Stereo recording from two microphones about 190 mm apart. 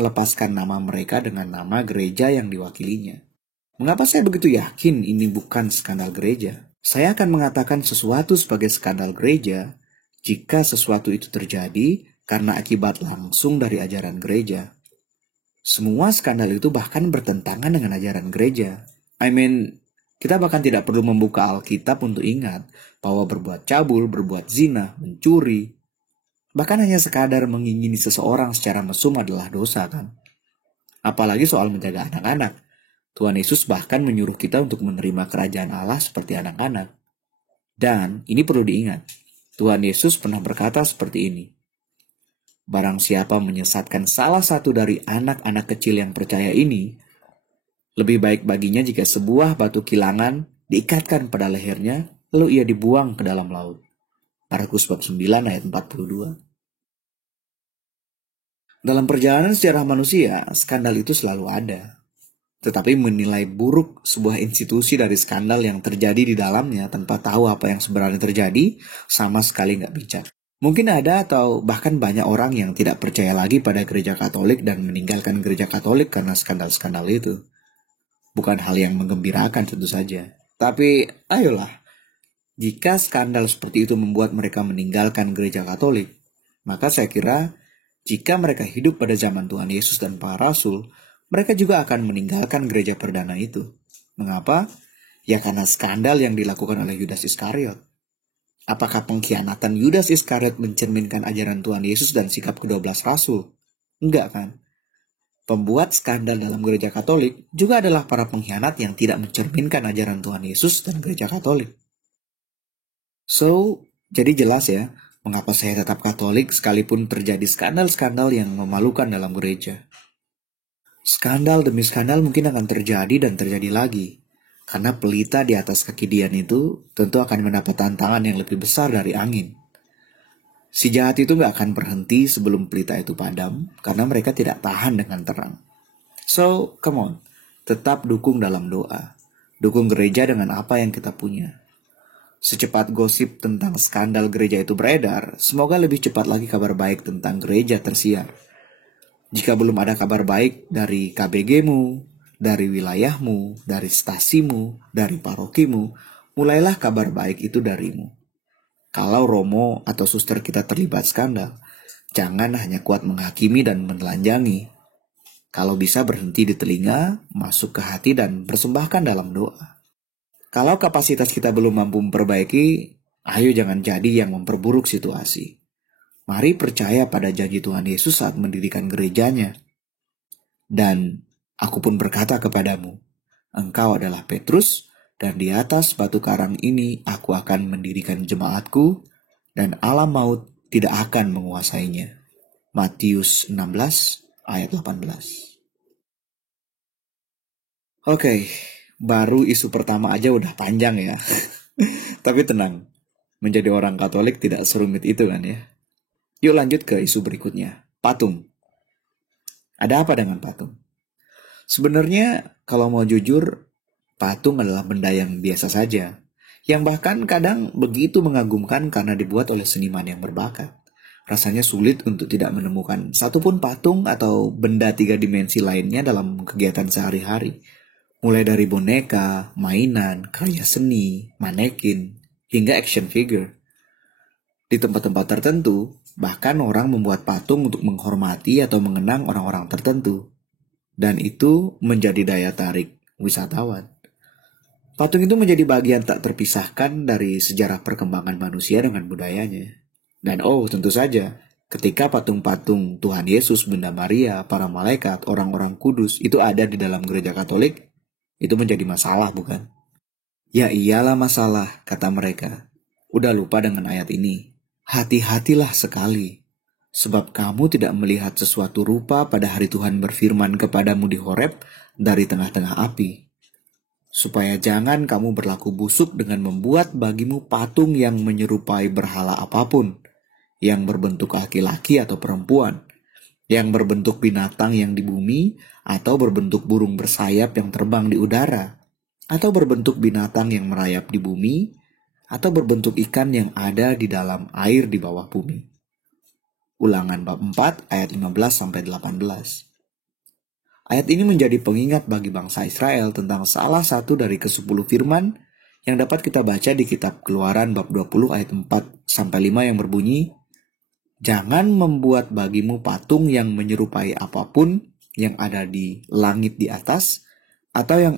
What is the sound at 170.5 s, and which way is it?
Speech, 50° right (ahead or behind).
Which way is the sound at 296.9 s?
50° right (ahead or behind).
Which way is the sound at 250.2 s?
60° right (ahead or behind).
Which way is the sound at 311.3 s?
50° right (ahead or behind).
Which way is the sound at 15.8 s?
50° right (ahead or behind).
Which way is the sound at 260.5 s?
55° right (ahead or behind).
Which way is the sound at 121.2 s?
50° right (ahead or behind).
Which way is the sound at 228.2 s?
55° right (ahead or behind).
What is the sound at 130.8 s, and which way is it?
Speech, 50° right (ahead or behind).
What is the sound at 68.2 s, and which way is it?
Speech, 50° right (ahead or behind).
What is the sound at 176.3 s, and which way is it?
Speech, 50° right (ahead or behind).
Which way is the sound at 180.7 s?
50° right (ahead or behind).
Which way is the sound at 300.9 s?
55° right (ahead or behind).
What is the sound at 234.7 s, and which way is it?
Speech, 55° right (ahead or behind).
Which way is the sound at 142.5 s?
55° right (ahead or behind).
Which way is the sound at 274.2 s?
55° right (ahead or behind).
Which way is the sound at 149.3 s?
55° right (ahead or behind).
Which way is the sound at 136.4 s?
50° right (ahead or behind).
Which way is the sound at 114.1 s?
50° right (ahead or behind).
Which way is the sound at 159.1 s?
50° right (ahead or behind).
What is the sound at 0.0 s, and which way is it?
Speech, 50° right (ahead or behind).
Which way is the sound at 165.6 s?
50° right (ahead or behind).